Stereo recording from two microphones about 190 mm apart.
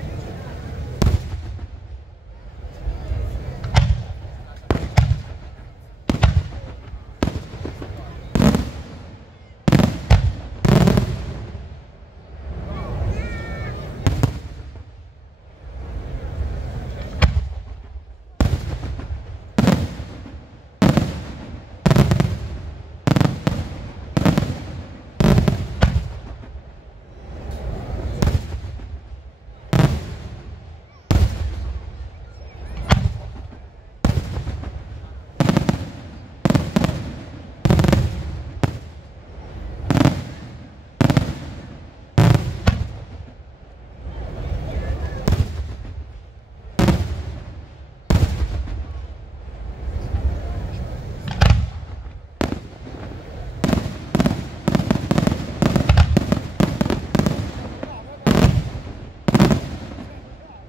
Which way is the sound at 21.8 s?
Centre (ahead or behind).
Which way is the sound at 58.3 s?
10° left (ahead or behind).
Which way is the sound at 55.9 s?
5° left (ahead or behind).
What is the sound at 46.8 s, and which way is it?
Artillery fire, centre (ahead or behind).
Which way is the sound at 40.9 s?
Centre (ahead or behind).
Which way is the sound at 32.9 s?
5° left (ahead or behind).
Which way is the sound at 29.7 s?
Centre (ahead or behind).